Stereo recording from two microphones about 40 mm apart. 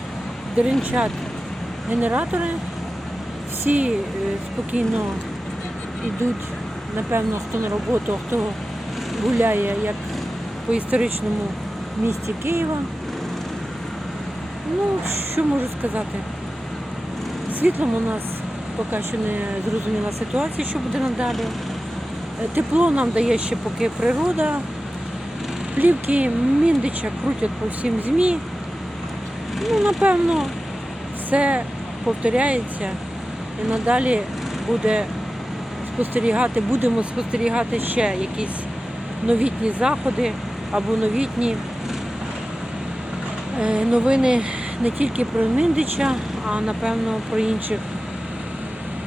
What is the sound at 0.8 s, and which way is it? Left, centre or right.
Speech, right.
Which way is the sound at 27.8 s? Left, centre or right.
Right.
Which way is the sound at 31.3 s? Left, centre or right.
Right.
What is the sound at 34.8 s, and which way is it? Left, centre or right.
Speech, right.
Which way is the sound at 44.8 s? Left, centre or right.
Right.